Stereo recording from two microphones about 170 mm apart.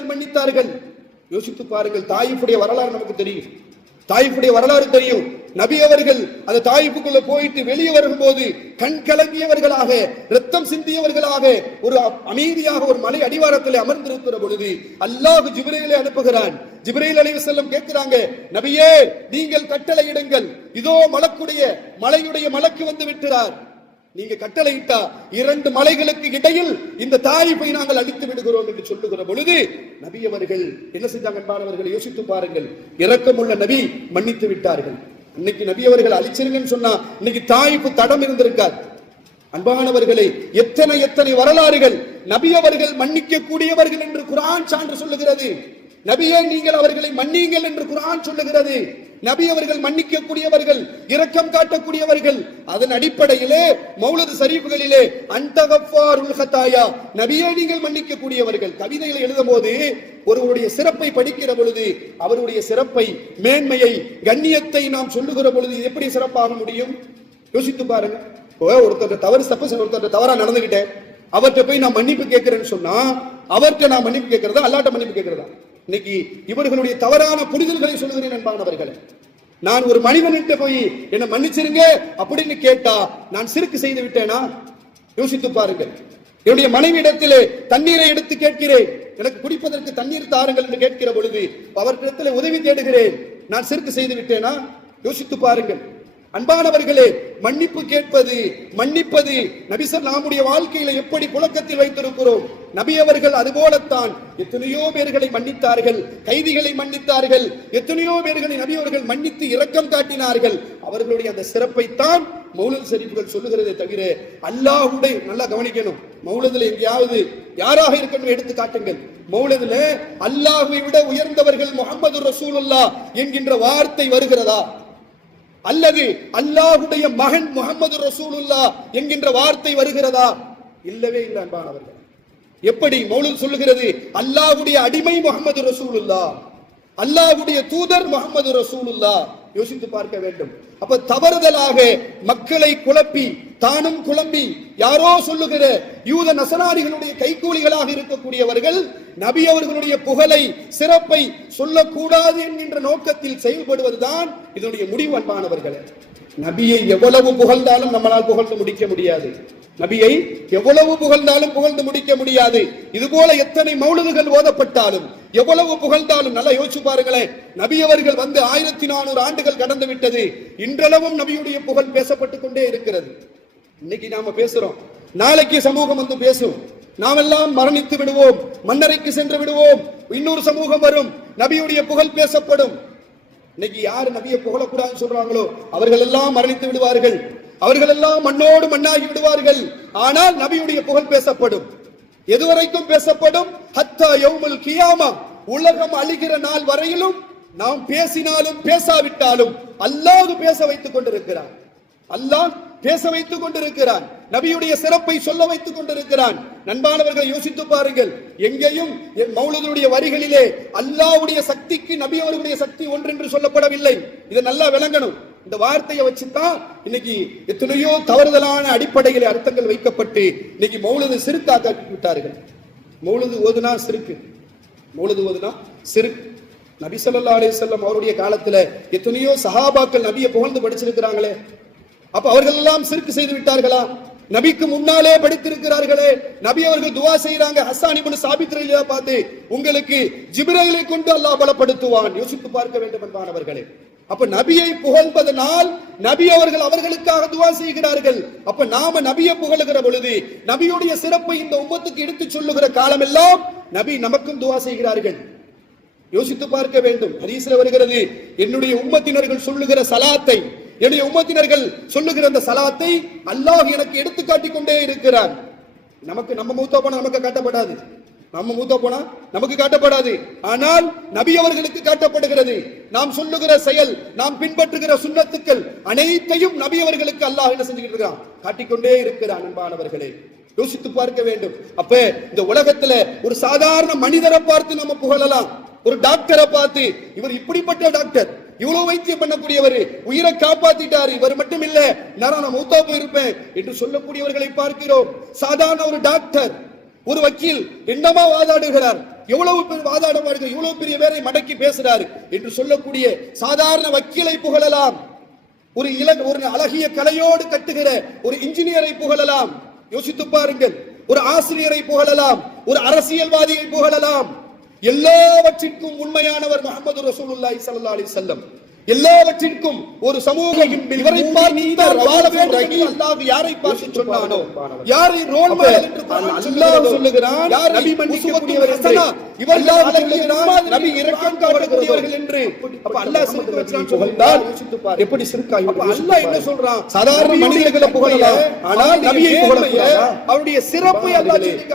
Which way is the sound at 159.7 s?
20° right (ahead or behind).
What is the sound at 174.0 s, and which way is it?
A man's voice, 20° right (ahead or behind).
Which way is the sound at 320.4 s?
20° right (ahead or behind).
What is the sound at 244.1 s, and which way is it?
A man's voice, 20° right (ahead or behind).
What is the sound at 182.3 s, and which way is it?
A man's voice, 20° right (ahead or behind).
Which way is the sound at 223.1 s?
20° right (ahead or behind).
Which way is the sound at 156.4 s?
20° right (ahead or behind).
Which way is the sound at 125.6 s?
20° right (ahead or behind).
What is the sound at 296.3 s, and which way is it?
A man's voice, 20° right (ahead or behind).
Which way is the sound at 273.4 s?
20° right (ahead or behind).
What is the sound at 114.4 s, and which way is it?
A man's voice, 20° right (ahead or behind).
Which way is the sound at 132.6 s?
20° right (ahead or behind).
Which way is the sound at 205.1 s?
25° right (ahead or behind).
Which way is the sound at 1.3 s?
25° right (ahead or behind).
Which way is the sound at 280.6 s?
25° right (ahead or behind).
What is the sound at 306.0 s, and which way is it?
A man's voice, 20° right (ahead or behind).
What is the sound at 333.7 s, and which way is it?
A man's voice, 20° right (ahead or behind).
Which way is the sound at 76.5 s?
20° right (ahead or behind).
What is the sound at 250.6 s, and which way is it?
A man's voice, 25° right (ahead or behind).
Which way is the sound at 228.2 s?
20° right (ahead or behind).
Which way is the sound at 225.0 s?
20° right (ahead or behind).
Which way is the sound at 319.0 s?
20° right (ahead or behind).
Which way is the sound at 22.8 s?
20° right (ahead or behind).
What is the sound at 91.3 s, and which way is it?
A man's voice, 20° right (ahead or behind).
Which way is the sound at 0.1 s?
20° right (ahead or behind).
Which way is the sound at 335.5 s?
20° right (ahead or behind).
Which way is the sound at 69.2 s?
25° right (ahead or behind).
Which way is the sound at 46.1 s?
20° right (ahead or behind).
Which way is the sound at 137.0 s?
20° right (ahead or behind).